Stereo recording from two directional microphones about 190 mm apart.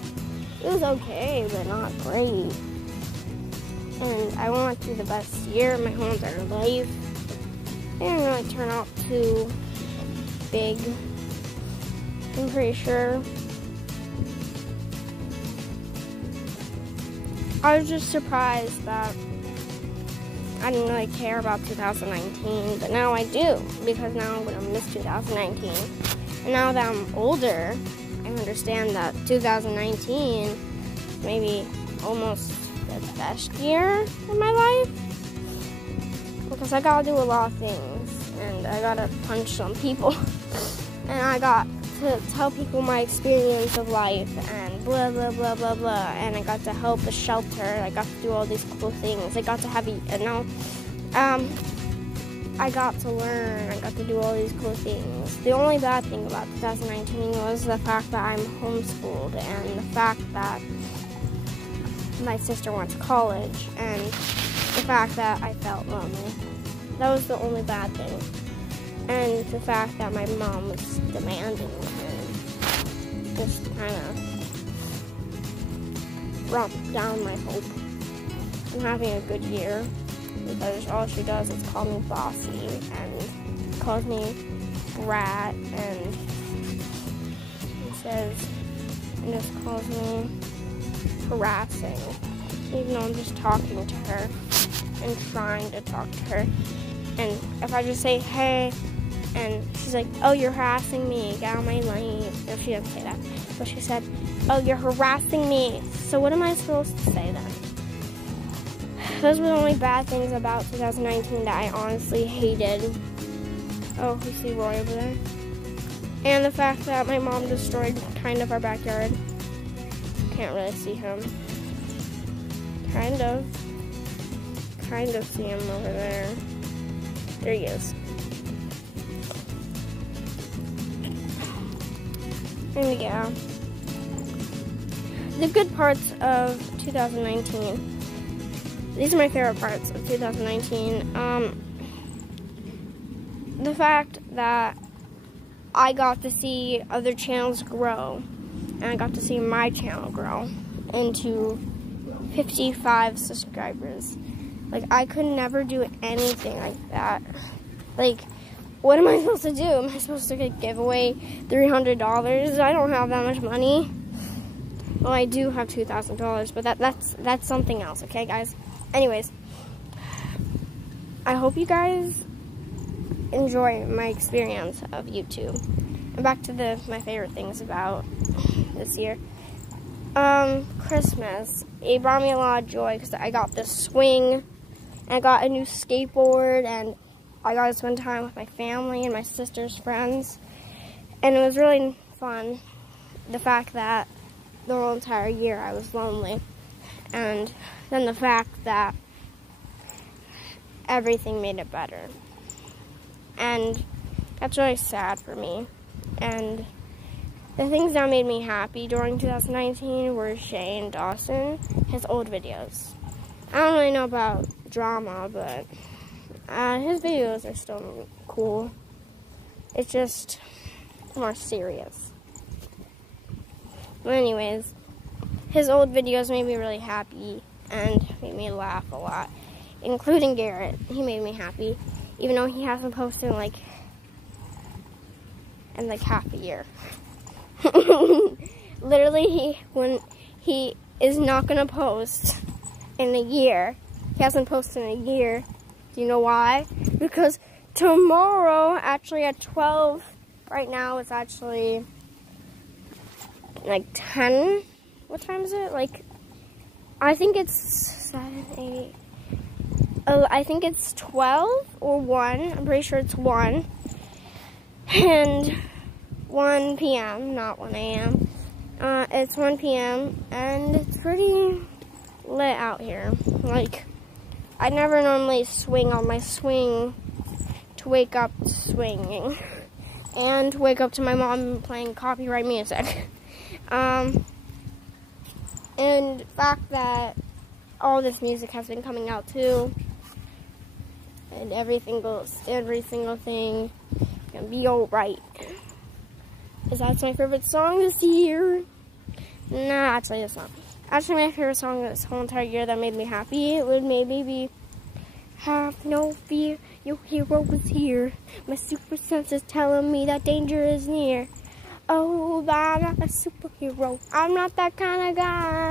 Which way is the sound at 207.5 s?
15° right (ahead or behind).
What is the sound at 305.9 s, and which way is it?
Speech, 5° right (ahead or behind).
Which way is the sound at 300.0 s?
15° right (ahead or behind).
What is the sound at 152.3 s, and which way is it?
Speech, centre (ahead or behind).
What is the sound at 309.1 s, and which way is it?
Female singing, centre (ahead or behind).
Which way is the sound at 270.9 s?
15° right (ahead or behind).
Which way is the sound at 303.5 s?
15° left (ahead or behind).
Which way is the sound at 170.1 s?
Centre (ahead or behind).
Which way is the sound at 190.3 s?
5° right (ahead or behind).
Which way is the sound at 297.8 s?
10° left (ahead or behind).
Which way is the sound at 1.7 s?
15° left (ahead or behind).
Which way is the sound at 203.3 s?
Centre (ahead or behind).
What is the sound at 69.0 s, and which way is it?
Speech, centre (ahead or behind).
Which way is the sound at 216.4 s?
10° left (ahead or behind).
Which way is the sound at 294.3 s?
10° right (ahead or behind).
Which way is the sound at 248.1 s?
15° right (ahead or behind).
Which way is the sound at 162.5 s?
5° right (ahead or behind).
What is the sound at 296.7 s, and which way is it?
Speech, 35° right (ahead or behind).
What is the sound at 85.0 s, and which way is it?
Speech, centre (ahead or behind).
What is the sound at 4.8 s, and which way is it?
Speech, centre (ahead or behind).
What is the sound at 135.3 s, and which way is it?
Speech, centre (ahead or behind).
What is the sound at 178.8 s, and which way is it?
A woman's voice, 10° right (ahead or behind).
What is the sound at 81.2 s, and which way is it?
Speech, 10° left (ahead or behind).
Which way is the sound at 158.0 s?
10° left (ahead or behind).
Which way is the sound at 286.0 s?
10° left (ahead or behind).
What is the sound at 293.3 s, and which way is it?
Speech, 20° left (ahead or behind).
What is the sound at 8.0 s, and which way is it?
Speech, 15° left (ahead or behind).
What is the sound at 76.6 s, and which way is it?
Speech, 15° left (ahead or behind).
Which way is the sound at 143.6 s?
Centre (ahead or behind).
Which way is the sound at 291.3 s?
20° left (ahead or behind).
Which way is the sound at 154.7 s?
20° right (ahead or behind).